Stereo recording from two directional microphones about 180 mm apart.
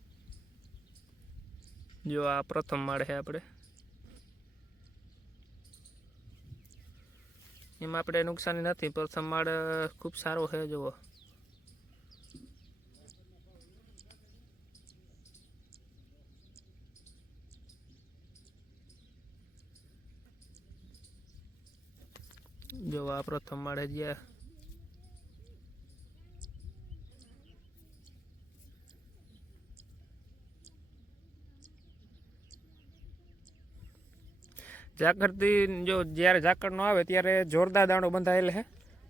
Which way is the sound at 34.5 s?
10° left (ahead or behind).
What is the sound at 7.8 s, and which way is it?
Speech, 15° left (ahead or behind).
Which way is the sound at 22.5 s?
15° left (ahead or behind).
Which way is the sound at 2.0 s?
5° left (ahead or behind).